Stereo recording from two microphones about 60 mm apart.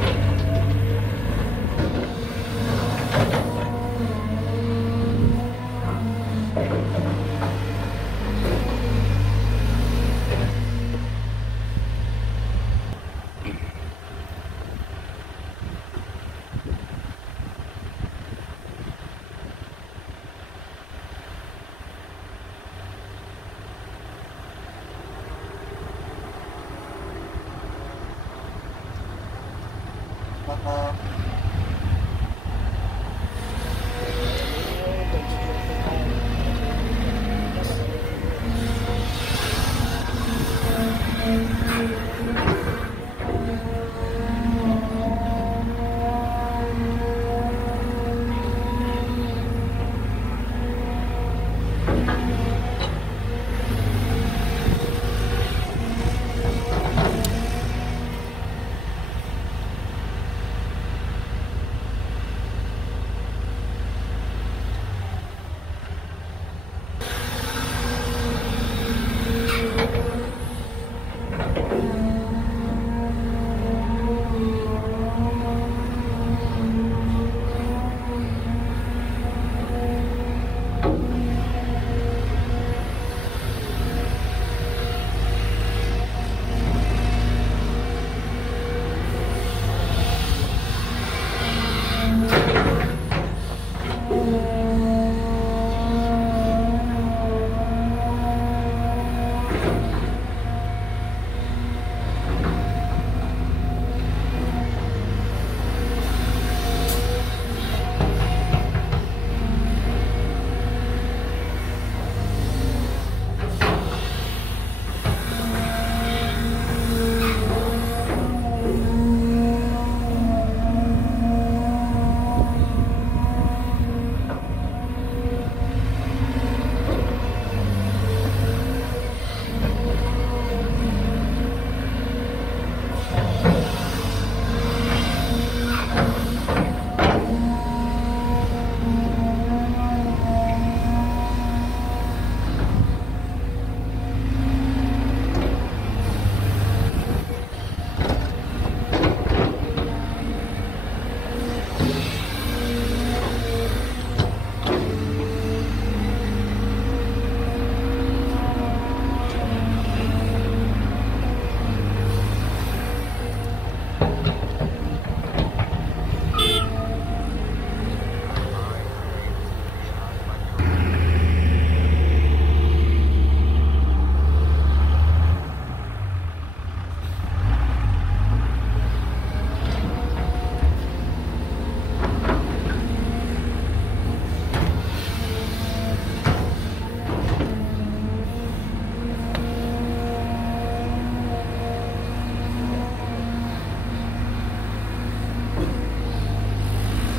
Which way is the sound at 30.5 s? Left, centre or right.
Left.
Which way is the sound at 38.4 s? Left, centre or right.
Centre.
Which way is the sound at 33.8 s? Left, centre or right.
Centre.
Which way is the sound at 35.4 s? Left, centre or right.
Centre.